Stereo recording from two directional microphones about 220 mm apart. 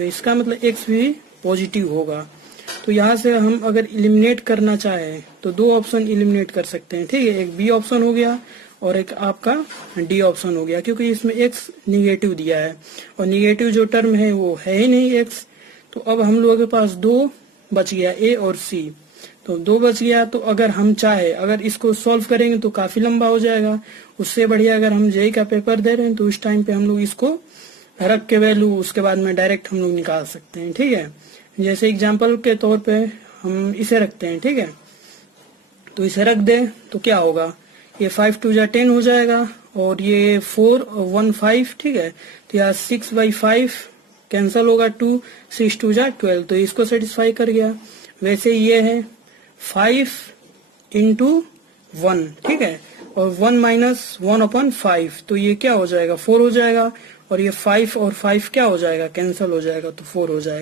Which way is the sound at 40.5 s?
45° right (ahead or behind).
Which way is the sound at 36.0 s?
45° right (ahead or behind).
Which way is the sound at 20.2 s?
45° right (ahead or behind).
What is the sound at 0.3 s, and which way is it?
Speech, 45° right (ahead or behind).